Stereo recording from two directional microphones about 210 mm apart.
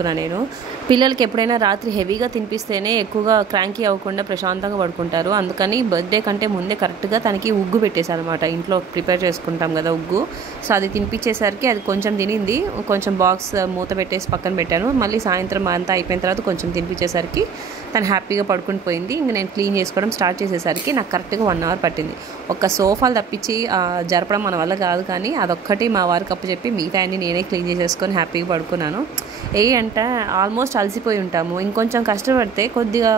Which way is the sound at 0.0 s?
15° right (ahead or behind).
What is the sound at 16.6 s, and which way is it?
Speech, 15° right (ahead or behind).